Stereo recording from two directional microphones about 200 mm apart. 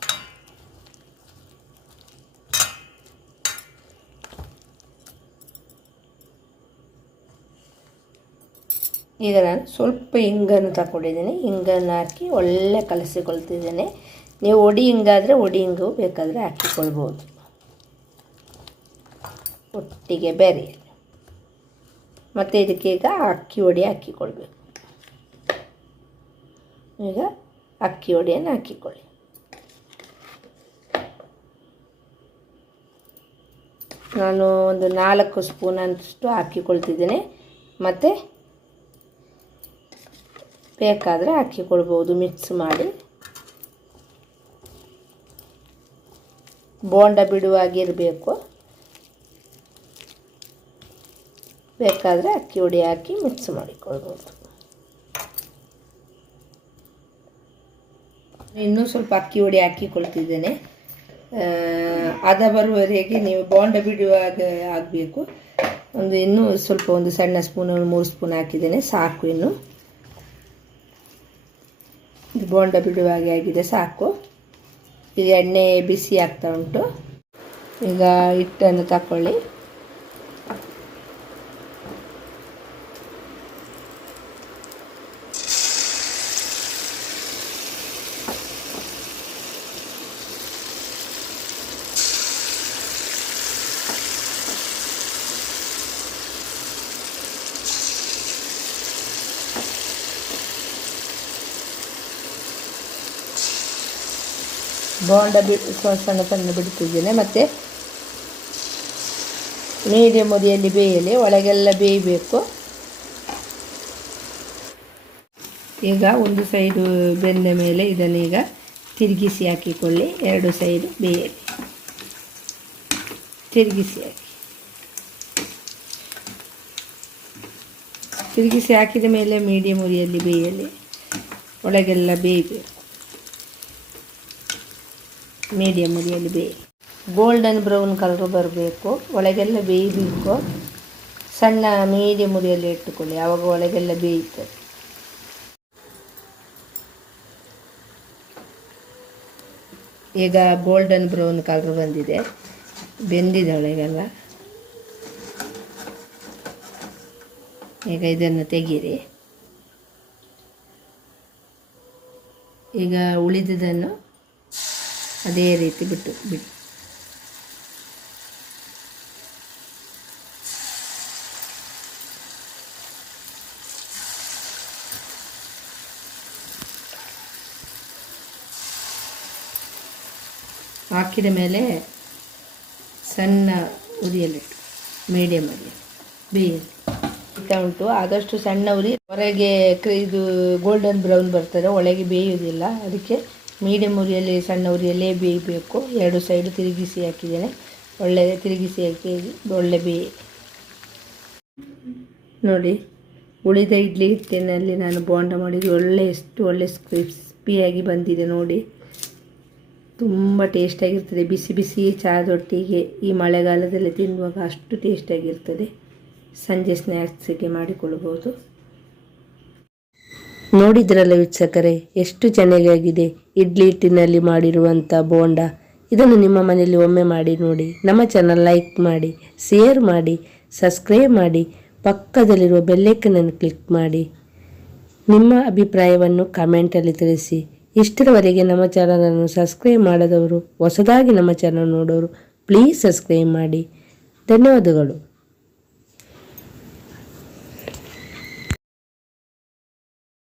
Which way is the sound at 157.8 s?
40° right (ahead or behind).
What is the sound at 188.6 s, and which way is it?
Speech, centre (ahead or behind).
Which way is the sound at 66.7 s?
15° right (ahead or behind).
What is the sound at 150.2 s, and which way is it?
Speech, 45° right (ahead or behind).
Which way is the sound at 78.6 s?
Centre (ahead or behind).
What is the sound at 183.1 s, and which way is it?
Speech, 45° right (ahead or behind).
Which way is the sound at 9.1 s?
Centre (ahead or behind).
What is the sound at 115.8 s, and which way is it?
Speech, 35° right (ahead or behind).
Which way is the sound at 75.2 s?
20° right (ahead or behind).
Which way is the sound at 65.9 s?
30° right (ahead or behind).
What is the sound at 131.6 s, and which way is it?
Speech, 35° right (ahead or behind).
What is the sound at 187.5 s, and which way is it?
Speech, 5° left (ahead or behind).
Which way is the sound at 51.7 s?
5° left (ahead or behind).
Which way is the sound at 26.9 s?
Centre (ahead or behind).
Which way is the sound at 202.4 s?
25° right (ahead or behind).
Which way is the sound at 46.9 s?
5° left (ahead or behind).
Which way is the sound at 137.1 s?
Centre (ahead or behind).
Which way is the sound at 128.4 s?
35° right (ahead or behind).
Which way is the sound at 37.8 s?
5° right (ahead or behind).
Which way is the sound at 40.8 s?
10° right (ahead or behind).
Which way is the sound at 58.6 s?
25° right (ahead or behind).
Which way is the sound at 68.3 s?
20° right (ahead or behind).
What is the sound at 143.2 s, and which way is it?
Speech, 5° right (ahead or behind).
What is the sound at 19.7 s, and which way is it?
Speech, 5° left (ahead or behind).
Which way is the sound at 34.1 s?
10° right (ahead or behind).